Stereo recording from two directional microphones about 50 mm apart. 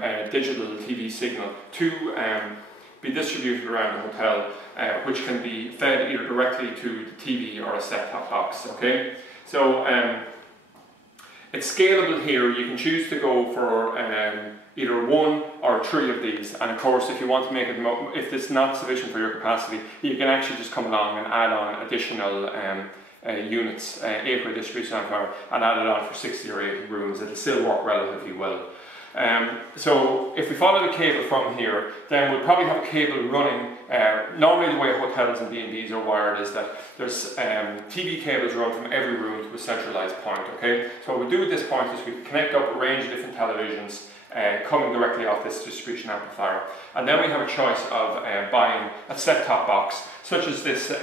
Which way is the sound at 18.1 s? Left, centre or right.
Centre.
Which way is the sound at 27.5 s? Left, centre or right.
Left.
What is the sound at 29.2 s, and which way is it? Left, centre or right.
Speech, left.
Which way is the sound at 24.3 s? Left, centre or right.
Centre.